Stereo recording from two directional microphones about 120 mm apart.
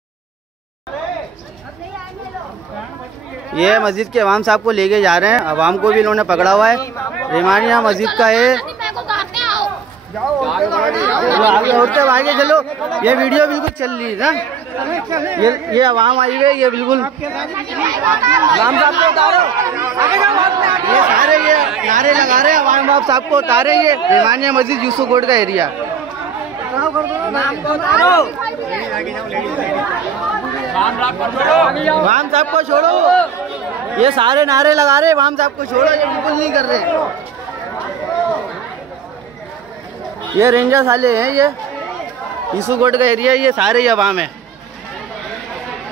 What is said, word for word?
ये मस्जिद के इमाम साहब को लेके जा रहे हैं। अवाम को भी इन्होंने पकड़ा हुआ है। रेमानिया मस्जिद का है। आगे होते आगे चलो। ये वीडियो बिल्कुल चल रही है ना। ये ये अवाम आई हुई है। ये बिल्कुल इमाम साहब को उतारो। ये सारे ये नारे लगा रहे हैं अवाम साहब को उतारे। ये रेमानिया मस्जिद यूसुफ कोट का एरिया। इमाम साहब को छोड़ो। ये सारे नारे लगा रहे हैं इमाम साहब को छोड़ो। ये बिल्कुल नहीं कर रहे। ये रेंजर साले हैं। ये यूसुफ कोट का एरिया। ये सारे ही अवाम है।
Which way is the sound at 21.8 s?
90° right.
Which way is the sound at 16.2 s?
60° right (ahead or behind).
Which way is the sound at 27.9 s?
25° left (ahead or behind).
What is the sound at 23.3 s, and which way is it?
A woman's voice, 20° right (ahead or behind).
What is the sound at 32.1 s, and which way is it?
A man's voice, 70° right (ahead or behind).